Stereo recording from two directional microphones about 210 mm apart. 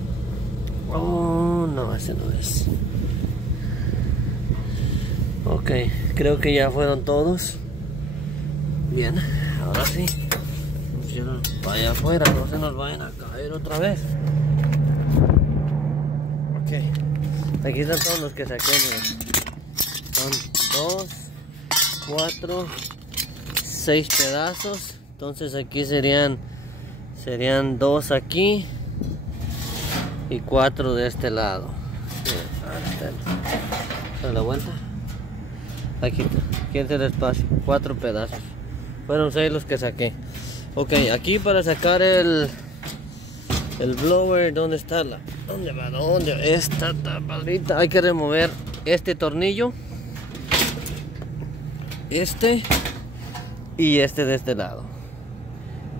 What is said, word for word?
Oh, no, ese no es. Ok, creo que ya fueron todos. Bien, ahora sí. Vaya afuera, no se nos vayan a caer otra vez. Ok, aquí están todos los que saqué. Son dos, cuatro, seis pedazos. Entonces aquí serían serían dos aquí y cuatro de este lado. ¿Se la vuelta? Aquí, aquí en el espacio, cuatro pedazos. Fueron seis los que saqué. Ok, aquí para sacar el el blower, ¿dónde está la? ¿Dónde va? ¿Dónde? Esta tapadita. Hay que remover este tornillo, este y este de este lado.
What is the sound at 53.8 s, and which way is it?
Speech, 10° left (ahead or behind).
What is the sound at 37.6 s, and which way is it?
Speech, 5° right (ahead or behind).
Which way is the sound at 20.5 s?
25° left (ahead or behind).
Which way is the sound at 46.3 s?
20° left (ahead or behind).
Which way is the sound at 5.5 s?
5° left (ahead or behind).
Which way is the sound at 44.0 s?
35° left (ahead or behind).